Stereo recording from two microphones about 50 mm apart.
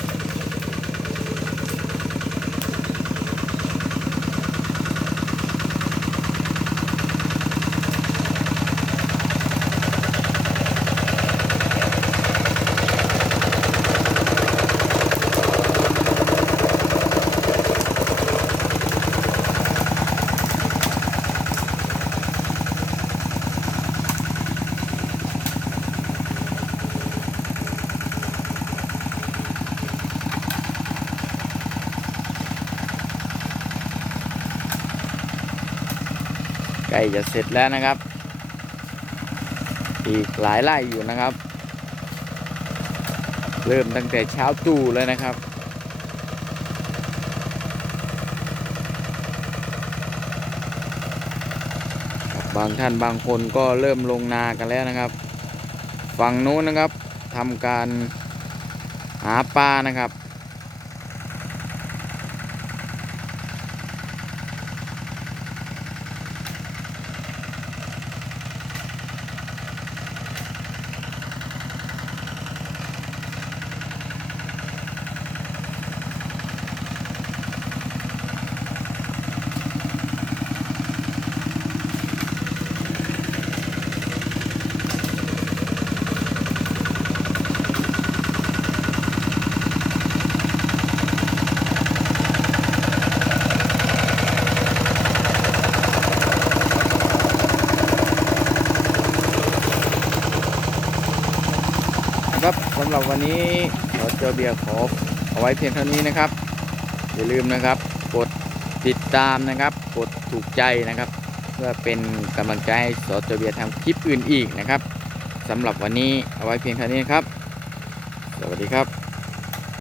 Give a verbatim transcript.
ใกล้จะเสร็จแล้วนะครับอีกหลายไร่อยู่นะครับเริ่มตั้งแต่เช้าตรู่เลยนะครับบางท่านบางคนก็เริ่มลงนากันแล้วนะครับฝั่งนู้นนะครับทำการหาปลานะครับครับสำหรับวันนี้สจ.เบียร์ขอเอาไว้เพียงเท่านี้นะครับอย่าลืมนะครับกดติดตามนะครับกดถูกใจนะครับเพื่อเป็นกำลังใจให้สจ.เบียร์ทำคลิปอื่นอีกนะครับสำหรับวันนี้เอาไว้เพียงเท่านี้ครับสวัสดีครับ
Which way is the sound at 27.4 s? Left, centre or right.
Left.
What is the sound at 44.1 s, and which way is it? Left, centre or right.
Speech, left.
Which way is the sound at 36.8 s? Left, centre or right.
Left.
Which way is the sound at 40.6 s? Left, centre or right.
Left.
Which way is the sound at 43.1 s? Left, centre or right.
Centre.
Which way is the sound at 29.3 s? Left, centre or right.
Left.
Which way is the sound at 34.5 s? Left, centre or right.
Left.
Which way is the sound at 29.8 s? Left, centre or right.
Centre.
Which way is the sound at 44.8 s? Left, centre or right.
Left.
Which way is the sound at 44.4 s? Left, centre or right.
Left.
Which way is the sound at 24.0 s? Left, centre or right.
Left.